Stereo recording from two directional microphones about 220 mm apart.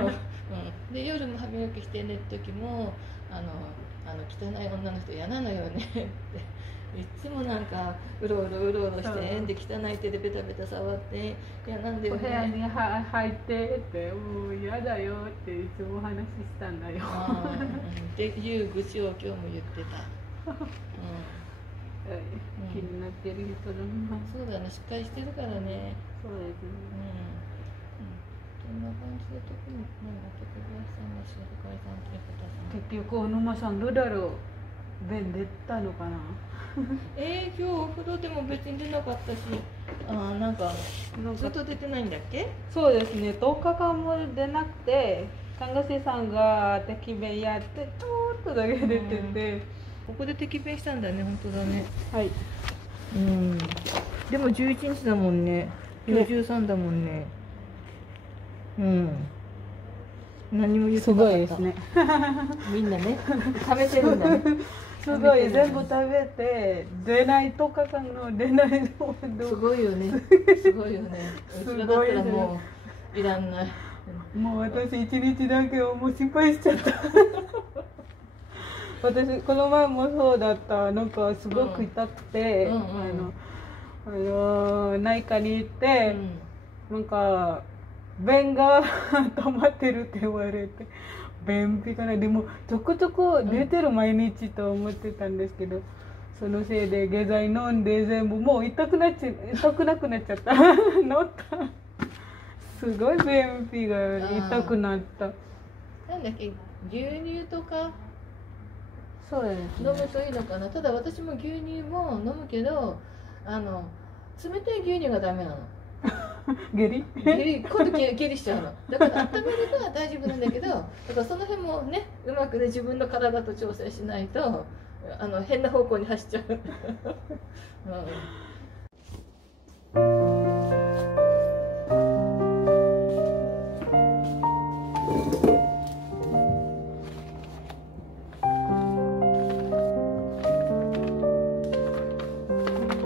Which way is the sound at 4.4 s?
30° right (ahead or behind).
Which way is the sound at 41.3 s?
30° right (ahead or behind).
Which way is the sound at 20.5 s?
Centre (ahead or behind).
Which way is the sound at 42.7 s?
Centre (ahead or behind).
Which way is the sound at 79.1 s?
15° right (ahead or behind).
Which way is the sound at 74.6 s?
15° right (ahead or behind).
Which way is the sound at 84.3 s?
5° right (ahead or behind).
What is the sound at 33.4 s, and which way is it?
A woman's voice, centre (ahead or behind).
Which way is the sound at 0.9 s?
30° right (ahead or behind).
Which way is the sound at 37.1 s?
30° right (ahead or behind).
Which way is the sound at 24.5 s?
30° right (ahead or behind).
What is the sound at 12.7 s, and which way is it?
A woman's voice, centre (ahead or behind).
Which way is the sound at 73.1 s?
25° left (ahead or behind).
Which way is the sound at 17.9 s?
30° right (ahead or behind).